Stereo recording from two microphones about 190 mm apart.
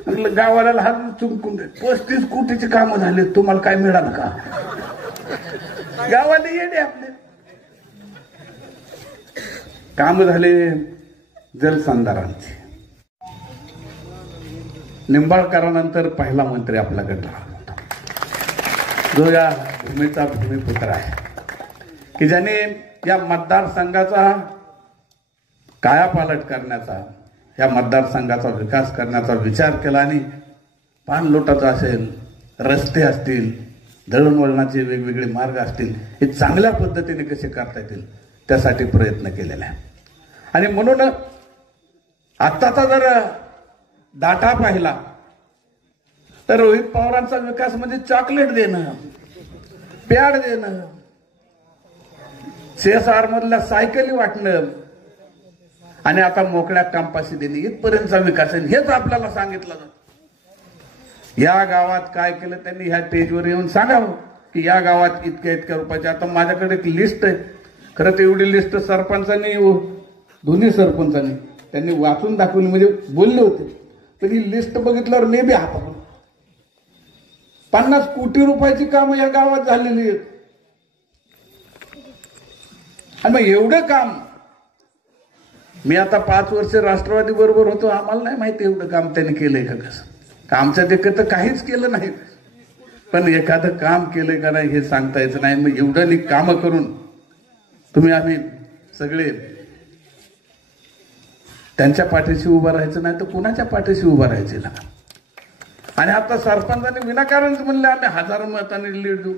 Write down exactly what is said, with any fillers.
म्हटलं गावाला हात चुंकून पस्तीस कोटीचे काम झाले, तुम्हाला काय मिळालं का? गावाला येणे आपले काम झाले जलसंधारांचे. निंबाळकरानंतर पहिला मंत्री आपल्याकडे राहिला होता, जो या भूमीचा भूमिपुत्र आहे, की ज्याने या मतदारसंघाचा कायापालट करण्याचा, या मतदारसंघाचा विकास करण्याचा विचार केला. आणि पाणलोटाचा असेल, रस्ते असतील, दळणवळणाचे वेगवेगळे मार्ग असतील, हे चांगल्या पद्धतीने कसे करता येतील त्यासाठी प्रयत्न केलेला आहे. आणि म्हणून आत्ताचा जर डाटा पाहिला तर रोहित पवारांचा विकास म्हणजे चॉकलेट देणं, पॅड देणं, सीएसआर मधल्या सायकली वाटणं आणि आता मोकळ्या कंपासी देणे, इथपर्यंतचा विकास आहे. हेच आपल्याला सांगितलं जातं. या गावात काय केलं त्यांनी ह्या स्टेजवर येऊन सांगावं की या गावात इतक्या इतक्या रुपयाचे. आता माझ्याकडे एक लिस्ट आहे, खरं तर एवढी लिस्ट सरपंचांनी, दोन्ही सरपंचांनी त्यांनी वाचून दाखवली, म्हणजे बोलले होते, तर ही लिस्ट बघितल्यावर मी बी हात पन्नास कोटी रुपयाची कामं या गावात झालेली आहेत. आणि मग एवढं काम, मी आता पाच वर्ष राष्ट्रवादी बरोबर होतो, आम्हाला नाही माहिती एवढं काम त्यांनी केलंय का कसं. आमच्या देखत तर काहीच केलं नाही, पण एखादं काम केलंय का नाही हे सांगता यायचं नाही. मग एवढं कामं करून तुम्ही आम्ही सगळे त्यांच्या पाठीशी उभं राहायचं नाही तर कुणाच्या पाठीशी उभं राहायचं ना. आणि आता सरपंचांनी विनाकारण म्हणले आम्ही हजारो मतांनी लीड देऊ.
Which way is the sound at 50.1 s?
15° right (ahead or behind).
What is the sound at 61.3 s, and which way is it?
A man's voice, 15° right (ahead or behind).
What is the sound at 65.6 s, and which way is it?
A man's voice, 15° right (ahead or behind).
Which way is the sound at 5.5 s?
65° right (ahead or behind).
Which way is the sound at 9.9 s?
10° right (ahead or behind).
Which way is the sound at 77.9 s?
20° right (ahead or behind).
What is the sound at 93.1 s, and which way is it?
A man's voice, 15° right (ahead or behind).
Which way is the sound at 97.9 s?
15° right (ahead or behind).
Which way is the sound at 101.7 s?
15° right (ahead or behind).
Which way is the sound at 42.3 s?
15° right (ahead or behind).